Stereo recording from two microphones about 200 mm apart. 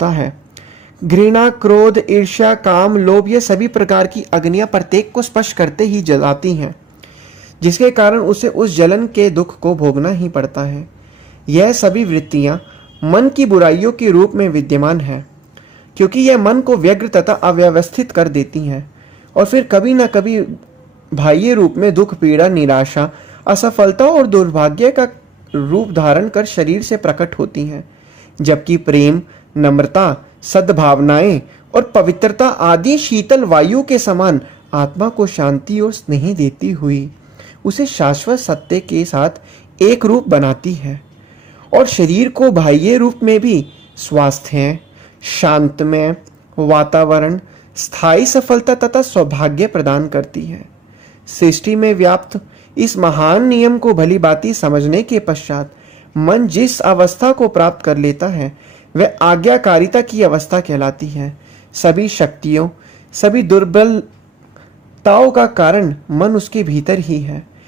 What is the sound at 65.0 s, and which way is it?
Speech, 30° right (ahead or behind).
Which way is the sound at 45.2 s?
25° right (ahead or behind).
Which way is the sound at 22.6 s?
30° right (ahead or behind).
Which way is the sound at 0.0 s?
35° right (ahead or behind).